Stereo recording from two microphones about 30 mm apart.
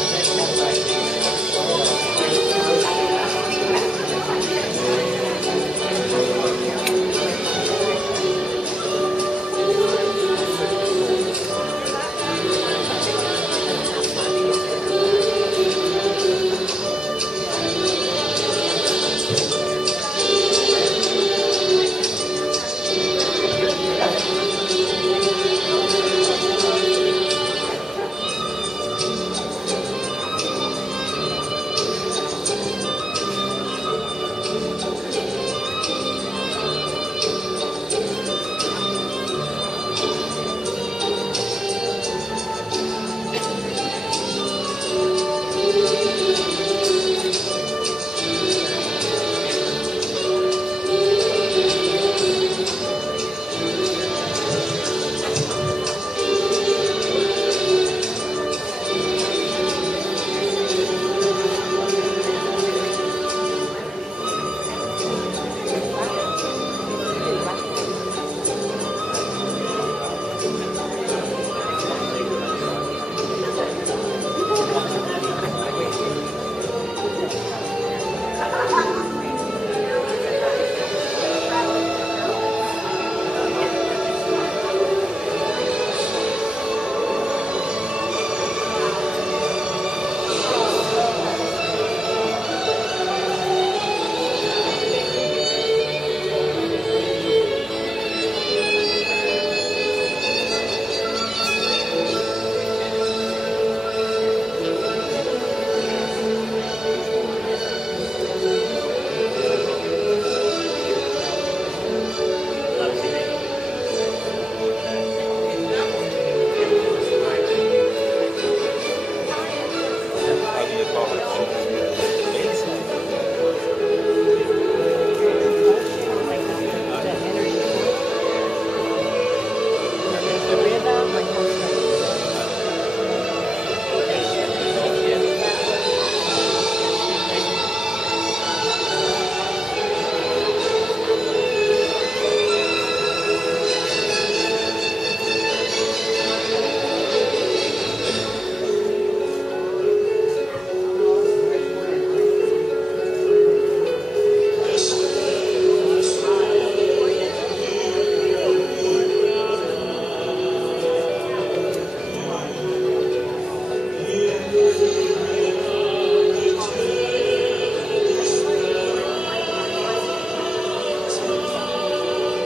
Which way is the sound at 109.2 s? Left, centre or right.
Right.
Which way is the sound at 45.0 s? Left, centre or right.
Centre.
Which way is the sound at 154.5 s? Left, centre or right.
Centre.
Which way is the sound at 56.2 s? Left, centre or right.
Right.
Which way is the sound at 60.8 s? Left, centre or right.
Right.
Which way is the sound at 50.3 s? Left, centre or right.
Right.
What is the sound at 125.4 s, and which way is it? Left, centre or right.
Music, centre.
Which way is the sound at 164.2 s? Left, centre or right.
Right.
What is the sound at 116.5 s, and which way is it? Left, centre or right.
Music, right.